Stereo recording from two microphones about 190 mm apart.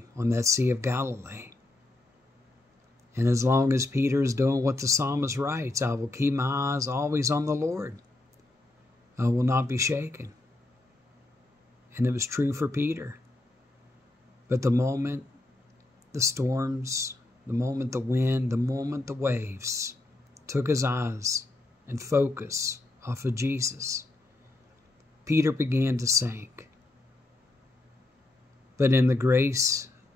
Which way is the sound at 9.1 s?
15° right (ahead or behind).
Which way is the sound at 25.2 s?
15° right (ahead or behind).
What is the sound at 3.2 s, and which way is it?
Speech, 15° right (ahead or behind).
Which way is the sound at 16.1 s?
15° right (ahead or behind).